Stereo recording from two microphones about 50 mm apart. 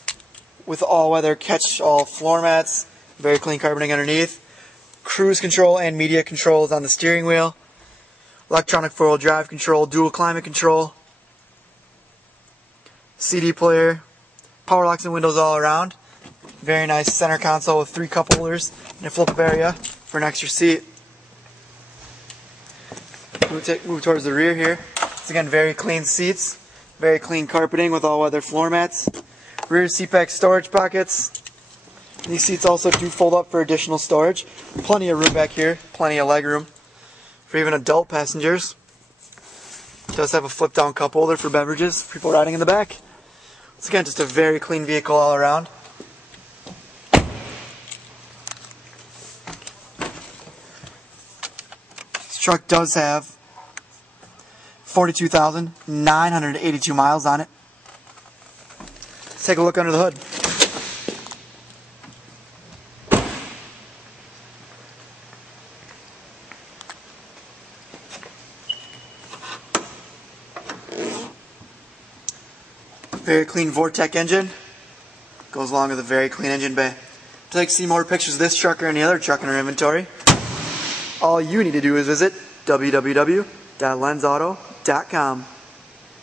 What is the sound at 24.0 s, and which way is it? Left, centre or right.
Speech, centre.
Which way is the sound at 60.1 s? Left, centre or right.
Centre.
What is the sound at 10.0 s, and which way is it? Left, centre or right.
Speech, centre.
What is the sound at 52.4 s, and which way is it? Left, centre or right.
Speech, centre.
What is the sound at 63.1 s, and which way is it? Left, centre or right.
Power windows, right.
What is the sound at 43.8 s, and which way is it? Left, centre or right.
Speech, centre.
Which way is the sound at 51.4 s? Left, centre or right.
Centre.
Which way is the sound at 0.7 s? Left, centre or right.
Centre.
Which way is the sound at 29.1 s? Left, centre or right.
Centre.